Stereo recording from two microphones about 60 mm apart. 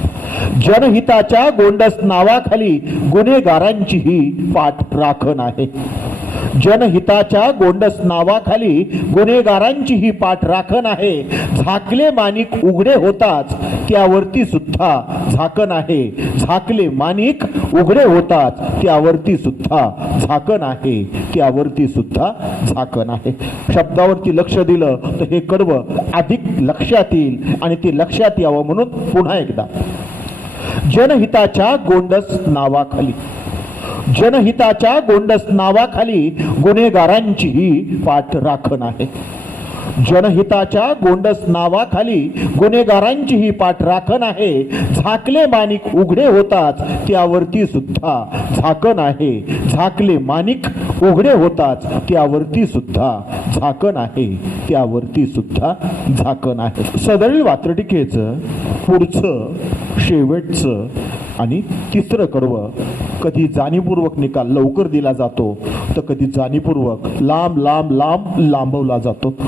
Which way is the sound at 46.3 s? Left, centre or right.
Left.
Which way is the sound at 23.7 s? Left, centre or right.
Left.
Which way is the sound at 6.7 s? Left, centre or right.
Left.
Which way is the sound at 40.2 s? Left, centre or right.
Left.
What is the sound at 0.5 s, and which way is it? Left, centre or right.
A man's voice, left.